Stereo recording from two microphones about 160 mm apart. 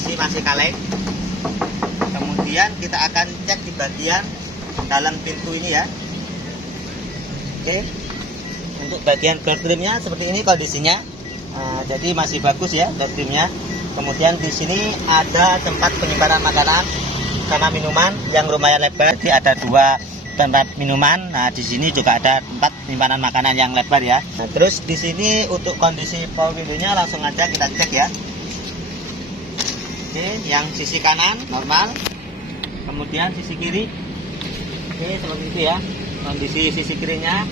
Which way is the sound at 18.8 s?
55° right (ahead or behind).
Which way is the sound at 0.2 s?
15° right (ahead or behind).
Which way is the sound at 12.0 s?
30° right (ahead or behind).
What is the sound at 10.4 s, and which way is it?
Speech, 30° right (ahead or behind).